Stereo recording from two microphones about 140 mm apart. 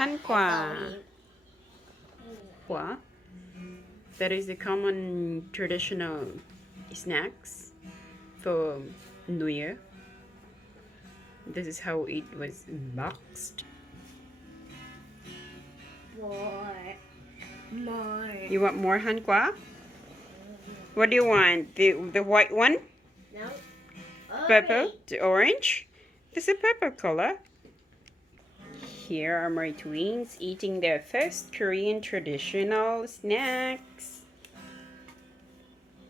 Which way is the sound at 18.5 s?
Centre (ahead or behind).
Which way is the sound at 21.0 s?
5° left (ahead or behind).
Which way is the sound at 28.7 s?
5° left (ahead or behind).